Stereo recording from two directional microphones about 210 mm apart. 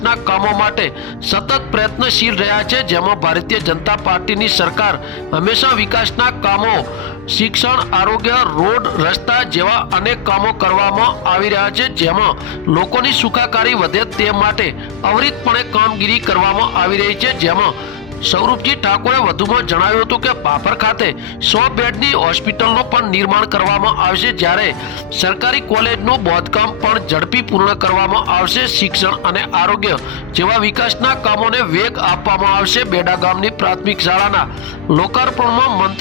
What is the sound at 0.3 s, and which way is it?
Speech, 60° left (ahead or behind).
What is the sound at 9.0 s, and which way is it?
Speech, 60° left (ahead or behind).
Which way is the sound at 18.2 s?
60° left (ahead or behind).